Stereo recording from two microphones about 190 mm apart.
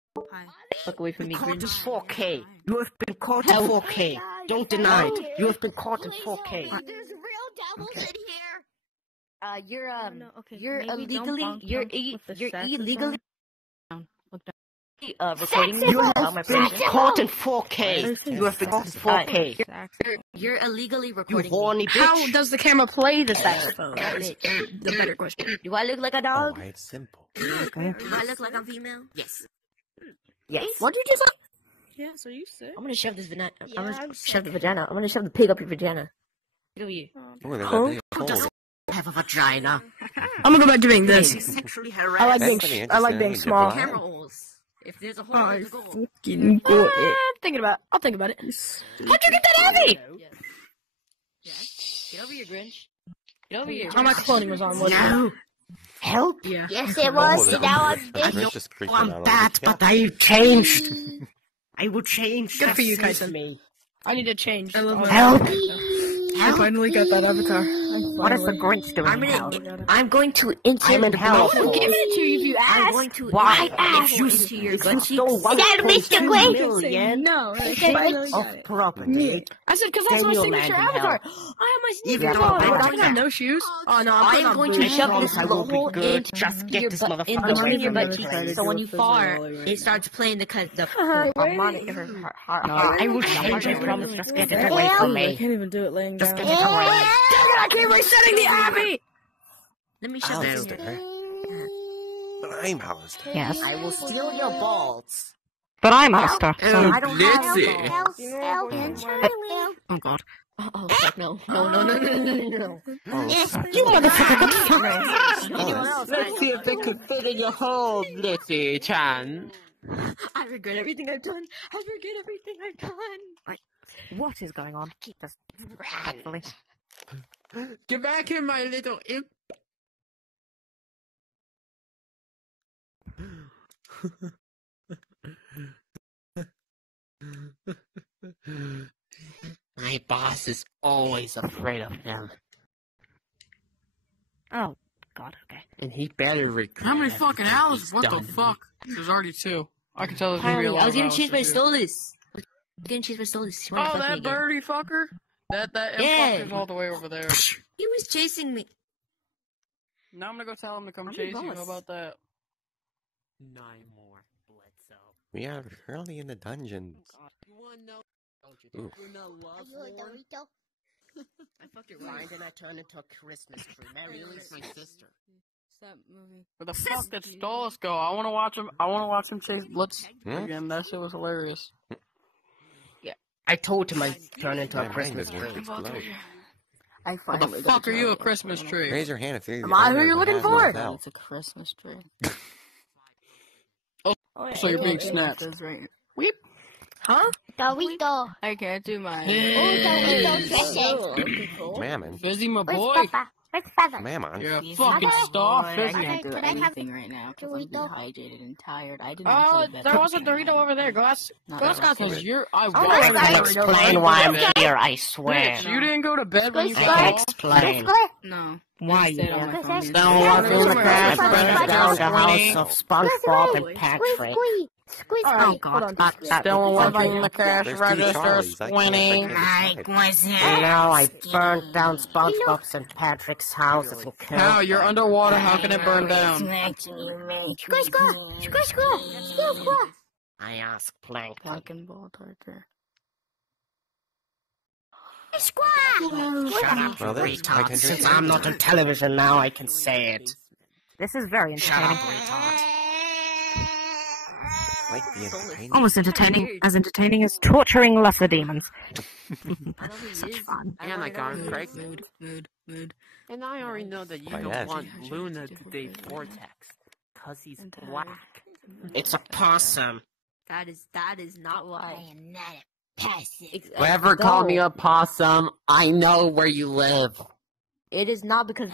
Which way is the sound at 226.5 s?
20° right (ahead or behind).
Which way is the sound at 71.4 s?
35° right (ahead or behind).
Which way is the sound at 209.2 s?
40° right (ahead or behind).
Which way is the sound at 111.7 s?
50° right (ahead or behind).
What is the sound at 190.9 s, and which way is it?
Speech, 30° left (ahead or behind).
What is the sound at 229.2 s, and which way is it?
Music, 60° left (ahead or behind).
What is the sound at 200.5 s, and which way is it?
Speech, 30° left (ahead or behind).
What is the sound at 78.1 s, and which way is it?
Speech, 20° right (ahead or behind).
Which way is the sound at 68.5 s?
20° left (ahead or behind).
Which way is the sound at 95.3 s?
30° left (ahead or behind).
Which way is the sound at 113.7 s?
40° right (ahead or behind).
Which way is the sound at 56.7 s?
Centre (ahead or behind).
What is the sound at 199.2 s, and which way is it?
Music, 35° left (ahead or behind).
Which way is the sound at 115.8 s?
20° right (ahead or behind).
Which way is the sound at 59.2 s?
90° right.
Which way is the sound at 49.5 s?
15° right (ahead or behind).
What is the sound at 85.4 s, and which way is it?
Speech, 15° left (ahead or behind).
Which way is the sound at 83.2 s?
50° right (ahead or behind).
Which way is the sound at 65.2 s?
20° right (ahead or behind).